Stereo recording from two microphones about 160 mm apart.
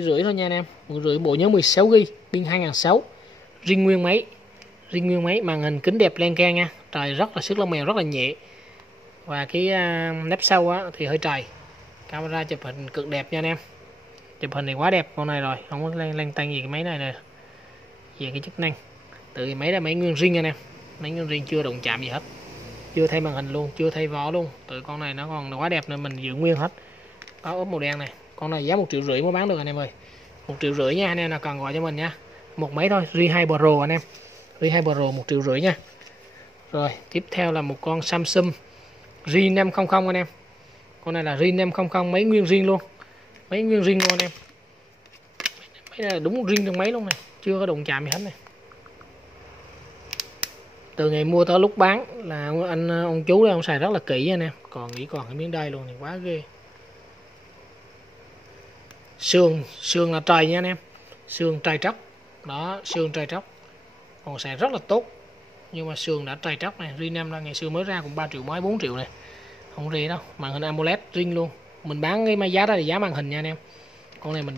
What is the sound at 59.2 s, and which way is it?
Speech, 5° right (ahead or behind).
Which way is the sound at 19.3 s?
5° right (ahead or behind).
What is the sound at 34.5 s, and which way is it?
Speech, 25° right (ahead or behind).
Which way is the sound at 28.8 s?
35° left (ahead or behind).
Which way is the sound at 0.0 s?
30° left (ahead or behind).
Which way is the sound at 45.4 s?
5° right (ahead or behind).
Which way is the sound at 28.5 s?
20° left (ahead or behind).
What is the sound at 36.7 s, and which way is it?
Speech, 20° left (ahead or behind).